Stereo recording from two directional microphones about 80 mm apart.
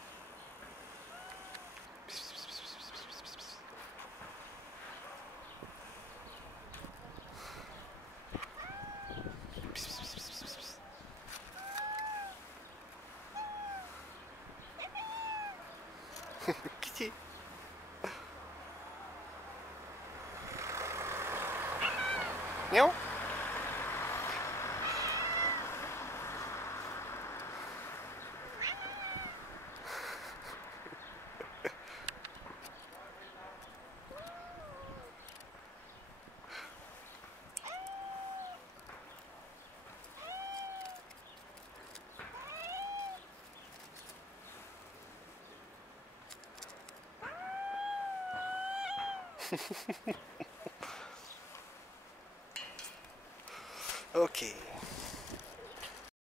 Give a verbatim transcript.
Kitty. Meow. Okay.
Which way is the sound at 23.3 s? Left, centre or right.
Left.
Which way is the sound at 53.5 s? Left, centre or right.
Centre.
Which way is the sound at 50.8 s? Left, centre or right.
Centre.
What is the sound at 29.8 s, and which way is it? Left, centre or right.
Snort, centre.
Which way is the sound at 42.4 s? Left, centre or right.
Right.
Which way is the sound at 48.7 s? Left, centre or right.
Centre.